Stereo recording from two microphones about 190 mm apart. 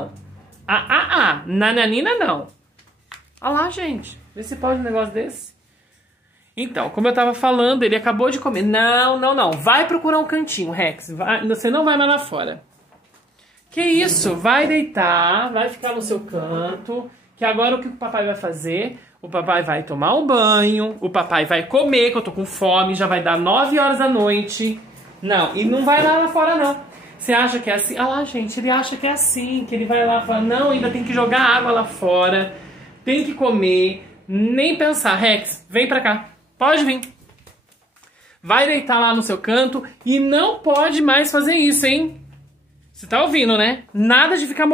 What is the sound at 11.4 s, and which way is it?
Speech, 15° right (ahead or behind).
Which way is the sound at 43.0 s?
Centre (ahead or behind).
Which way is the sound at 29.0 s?
35° left (ahead or behind).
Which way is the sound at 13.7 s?
5° left (ahead or behind).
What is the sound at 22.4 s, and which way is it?
A man's voice, centre (ahead or behind).